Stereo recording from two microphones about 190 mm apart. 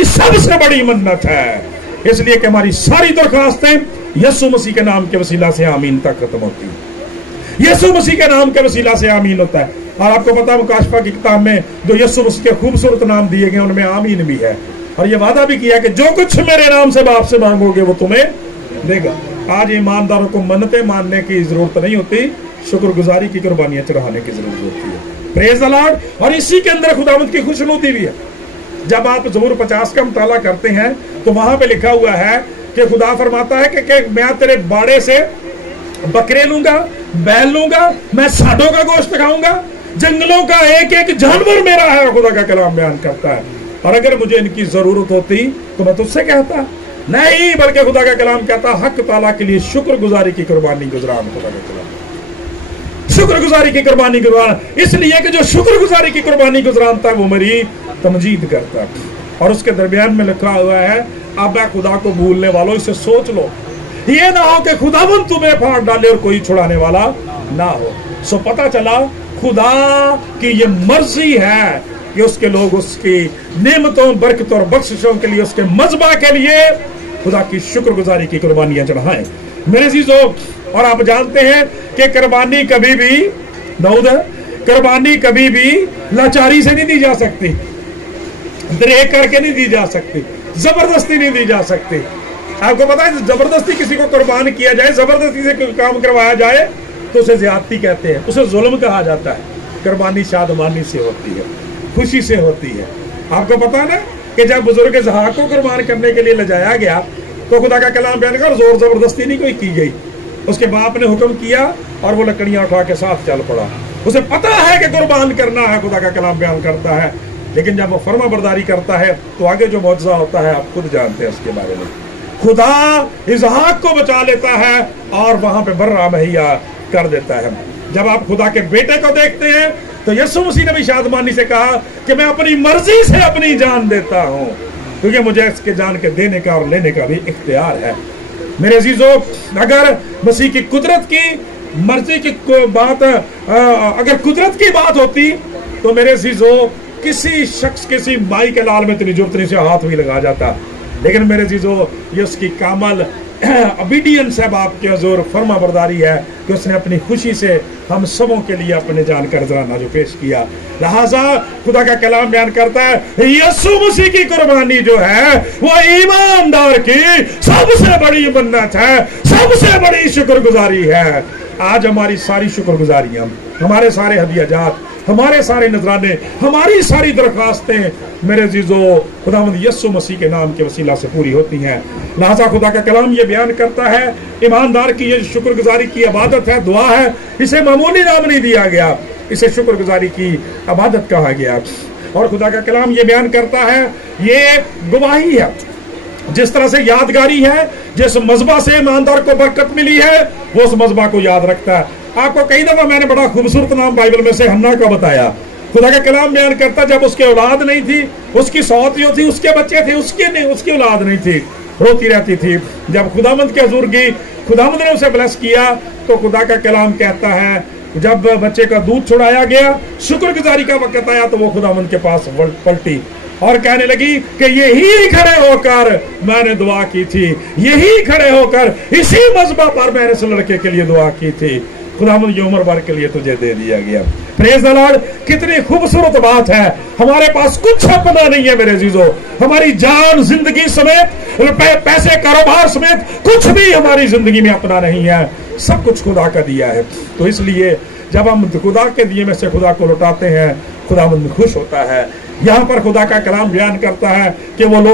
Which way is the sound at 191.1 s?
50° left (ahead or behind).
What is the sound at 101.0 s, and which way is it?
A man's voice, 45° left (ahead or behind).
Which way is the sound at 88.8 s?
45° left (ahead or behind).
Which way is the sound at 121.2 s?
50° left (ahead or behind).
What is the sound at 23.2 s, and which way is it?
A man's voice, 45° left (ahead or behind).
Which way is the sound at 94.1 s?
50° left (ahead or behind).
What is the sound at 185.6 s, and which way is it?
A man's voice, 50° left (ahead or behind).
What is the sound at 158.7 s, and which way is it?
A man's voice, 45° left (ahead or behind).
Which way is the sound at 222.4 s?
45° left (ahead or behind).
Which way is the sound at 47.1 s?
45° left (ahead or behind).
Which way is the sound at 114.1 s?
50° left (ahead or behind).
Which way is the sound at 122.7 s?
45° left (ahead or behind).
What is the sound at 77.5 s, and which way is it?
A man's voice, 50° left (ahead or behind).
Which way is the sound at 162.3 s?
45° left (ahead or behind).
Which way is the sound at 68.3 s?
45° left (ahead or behind).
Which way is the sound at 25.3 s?
45° left (ahead or behind).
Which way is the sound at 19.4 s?
50° left (ahead or behind).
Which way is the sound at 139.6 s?
55° left (ahead or behind).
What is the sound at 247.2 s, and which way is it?
A man's voice, 50° left (ahead or behind).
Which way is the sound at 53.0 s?
50° left (ahead or behind).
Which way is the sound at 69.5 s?
50° left (ahead or behind).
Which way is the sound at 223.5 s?
45° left (ahead or behind).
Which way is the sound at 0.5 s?
45° left (ahead or behind).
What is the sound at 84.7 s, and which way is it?
A man's voice, 45° left (ahead or behind).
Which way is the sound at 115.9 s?
45° left (ahead or behind).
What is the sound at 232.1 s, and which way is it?
A man's voice, 45° left (ahead or behind).